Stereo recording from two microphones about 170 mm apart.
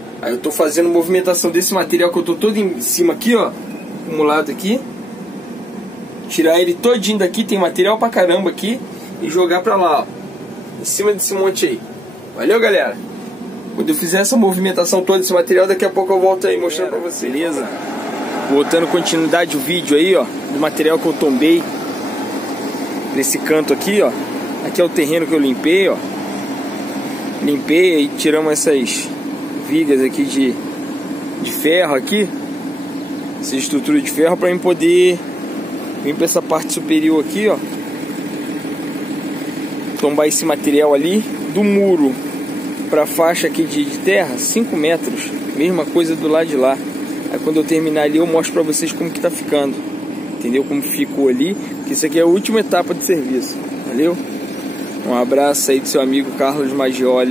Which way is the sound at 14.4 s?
20° right (ahead or behind).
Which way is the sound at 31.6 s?
15° right (ahead or behind).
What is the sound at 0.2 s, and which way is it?
Speech, centre (ahead or behind).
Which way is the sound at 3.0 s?
10° right (ahead or behind).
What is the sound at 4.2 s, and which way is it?
Speech, centre (ahead or behind).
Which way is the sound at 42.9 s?
5° left (ahead or behind).